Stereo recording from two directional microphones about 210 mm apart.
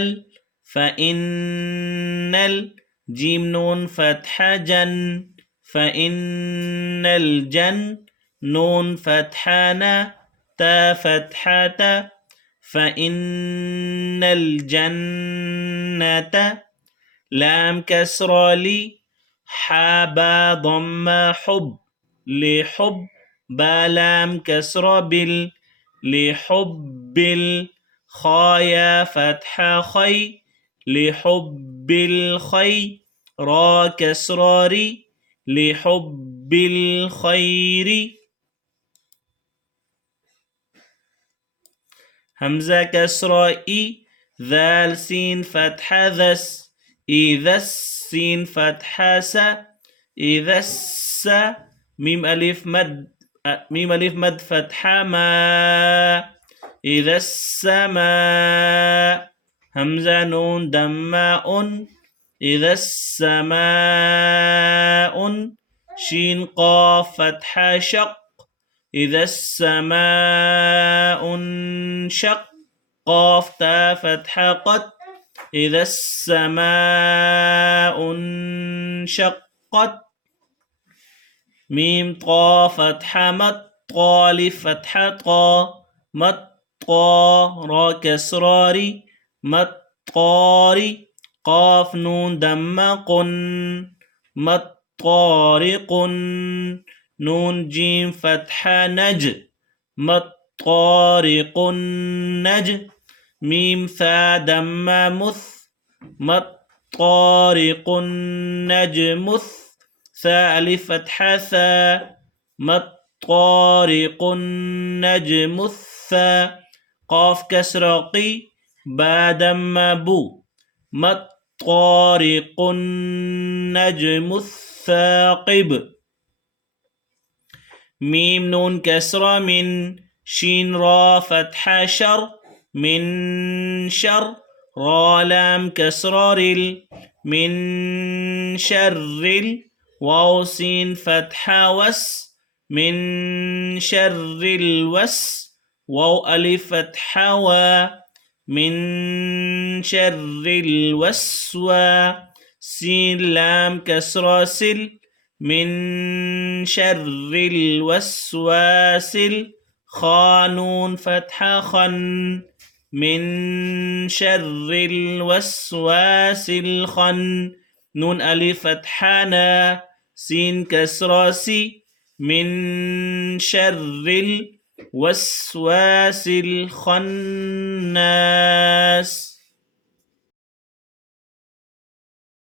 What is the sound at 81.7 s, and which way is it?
Speech, 40° left (ahead or behind).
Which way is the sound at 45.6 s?
40° left (ahead or behind).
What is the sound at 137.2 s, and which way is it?
Mantra, 35° left (ahead or behind).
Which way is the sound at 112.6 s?
40° left (ahead or behind).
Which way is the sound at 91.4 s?
40° left (ahead or behind).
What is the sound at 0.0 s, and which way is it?
Mantra, 40° left (ahead or behind).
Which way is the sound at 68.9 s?
40° left (ahead or behind).